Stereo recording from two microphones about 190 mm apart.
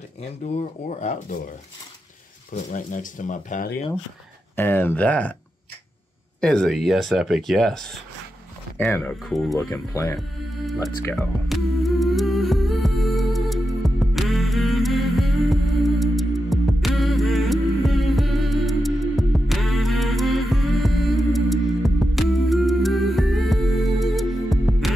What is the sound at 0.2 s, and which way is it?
Speech, 40° left (ahead or behind).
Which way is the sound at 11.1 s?
Centre (ahead or behind).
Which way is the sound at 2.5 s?
40° left (ahead or behind).